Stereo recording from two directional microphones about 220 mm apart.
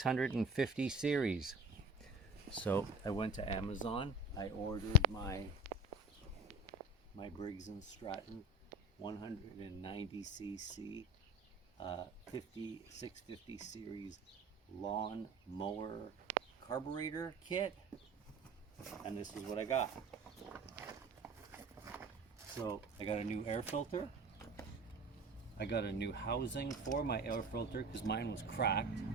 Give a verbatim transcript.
hundred fifty series. So I went to Amazon. I ordered my my Briggs and Stratton one hundred ninety c c uh, fifty six fifty series lawn mower carburetor kit, and this is what I got. So I got a new air filter. I got a new housing for my air filter because mine was cracked.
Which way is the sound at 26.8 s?
35° left (ahead or behind).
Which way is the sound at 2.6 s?
15° left (ahead or behind).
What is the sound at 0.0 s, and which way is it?
Speech, centre (ahead or behind).